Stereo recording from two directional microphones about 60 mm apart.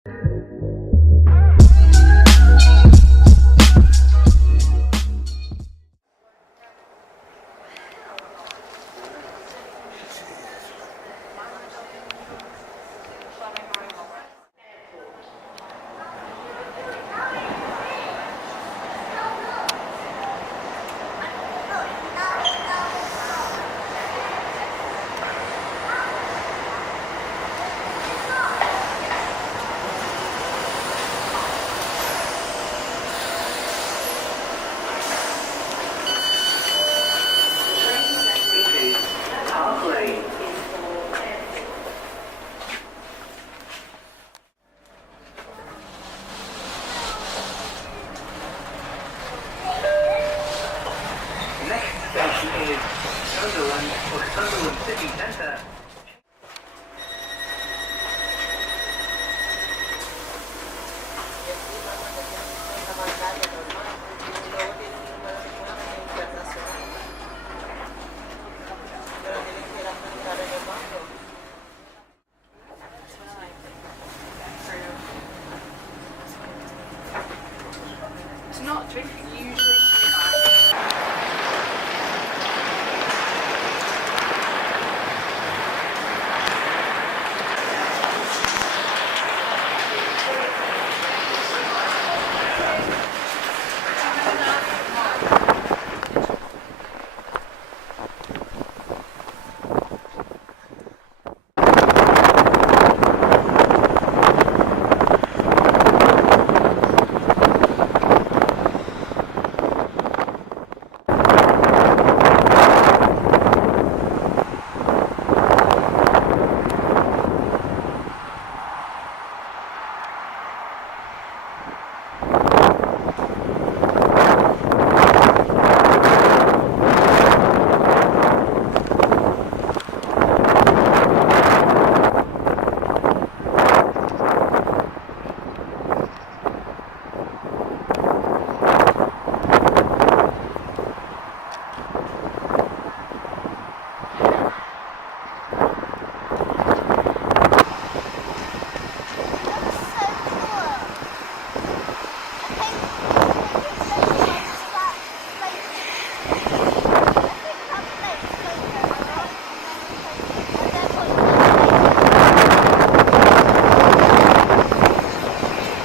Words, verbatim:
Not drinking usually.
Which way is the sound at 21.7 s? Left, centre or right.
Right.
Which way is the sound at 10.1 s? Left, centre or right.
Right.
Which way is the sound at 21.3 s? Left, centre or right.
Centre.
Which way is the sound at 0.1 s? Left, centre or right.
Centre.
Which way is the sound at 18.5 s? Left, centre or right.
Centre.